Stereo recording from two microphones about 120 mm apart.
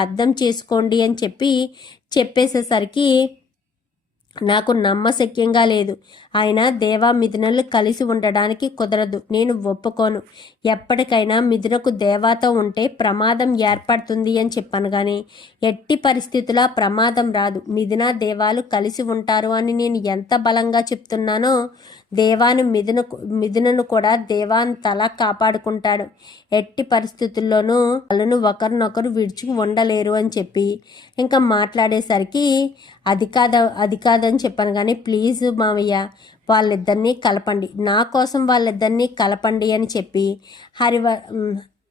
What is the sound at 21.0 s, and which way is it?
Speech, 35° left (ahead or behind).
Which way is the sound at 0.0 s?
35° left (ahead or behind).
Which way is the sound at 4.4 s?
40° left (ahead or behind).